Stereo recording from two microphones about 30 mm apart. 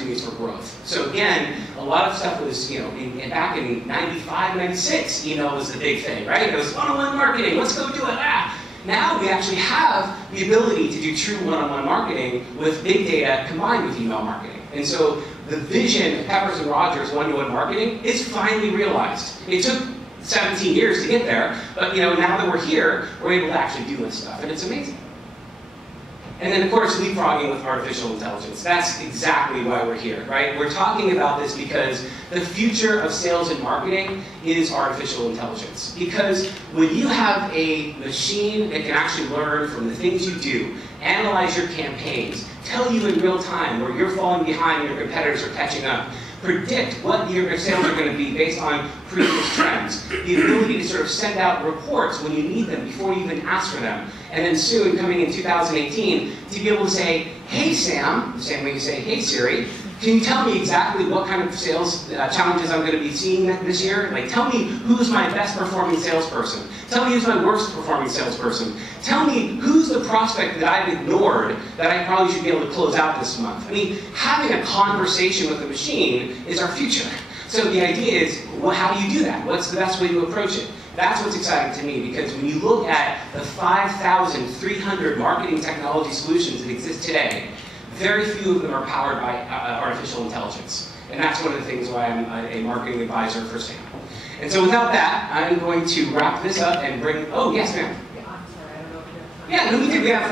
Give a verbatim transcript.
opportunities for growth. So again, a lot of stuff was, you know, in, in back in ninety-five, ninety-six, email was the big thing, right? It was one-on-one marketing, let's go do it, ah. Now we actually have the ability to do true one-on-one marketing with big data combined with email marketing. And so the vision of Peppers and Rogers one-to-one marketing is finally realized. It took seventeen years to get there, but you know, now that we're here, we're able to actually do this stuff, and it's amazing. And then, of course, leapfrogging with artificial intelligence. That's exactly why we're here, right? We're talking about this because the future of sales and marketing is artificial intelligence. Because when you have a machine that can actually learn from the things you do, analyze your campaigns, tell you in real time where you're falling behind and your competitors are catching up, predict what your sales are going to be based on previous trends, the ability to sort of send out reports when you need them before you even ask for them, and then soon, coming in two thousand eighteen, to be able to say, hey Sam, the same way you say, hey Siri, can you tell me exactly what kind of sales uh, challenges I'm going to be seeing this year? Like, tell me who's my best performing salesperson. Tell me who's my worst performing salesperson. Tell me who's the prospect that I've ignored that I probably should be able to close out this month. I mean, having a conversation with a machine is our future. So the idea is, well, how do you do that? What's the best way to approach it? That's what's exciting to me, because when you look at the five thousand three hundred marketing technology solutions that exist today, very few of them are powered by uh, artificial intelligence. And that's one of the things why I'm a, a marketing advisor for Sam. And so without that, I'm going to wrap this up and bring, oh, yes, ma'am. Yeah, I'm sorry, I don't know if you have time. Yeah, no, we did. We have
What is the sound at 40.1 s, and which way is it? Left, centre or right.
A man's voice, centre.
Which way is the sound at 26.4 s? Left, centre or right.
Centre.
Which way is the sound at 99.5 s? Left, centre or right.
Centre.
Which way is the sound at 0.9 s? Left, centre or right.
Centre.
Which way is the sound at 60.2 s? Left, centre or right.
Centre.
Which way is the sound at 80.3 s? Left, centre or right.
Centre.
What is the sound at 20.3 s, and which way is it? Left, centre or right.
Speech, centre.